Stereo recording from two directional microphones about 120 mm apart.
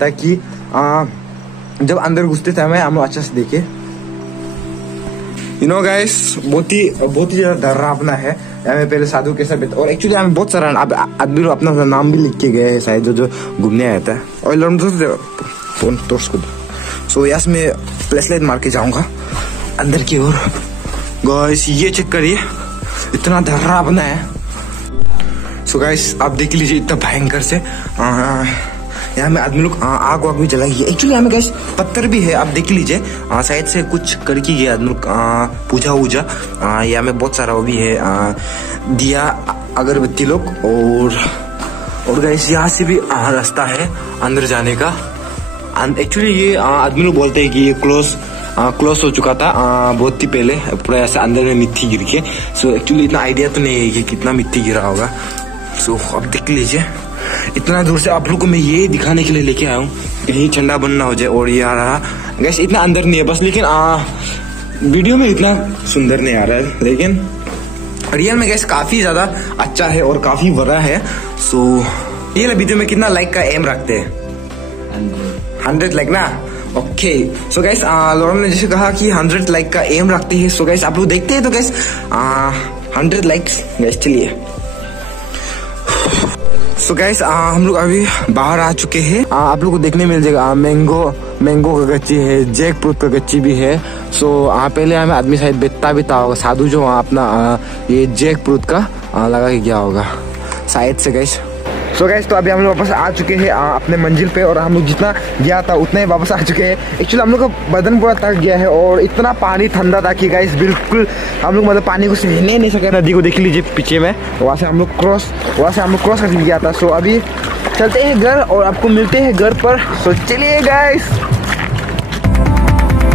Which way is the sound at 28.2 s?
30° left (ahead or behind).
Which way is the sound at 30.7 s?
40° left (ahead or behind).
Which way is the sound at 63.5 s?
40° left (ahead or behind).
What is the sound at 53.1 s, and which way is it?
Speech, 25° left (ahead or behind).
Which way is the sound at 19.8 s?
40° left (ahead or behind).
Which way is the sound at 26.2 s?
40° left (ahead or behind).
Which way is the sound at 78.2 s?
20° left (ahead or behind).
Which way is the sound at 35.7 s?
15° left (ahead or behind).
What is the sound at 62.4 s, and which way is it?
A man's voice, 45° left (ahead or behind).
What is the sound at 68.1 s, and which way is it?
A man's voice, 15° left (ahead or behind).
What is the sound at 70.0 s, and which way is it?
Speech, 75° left (ahead or behind).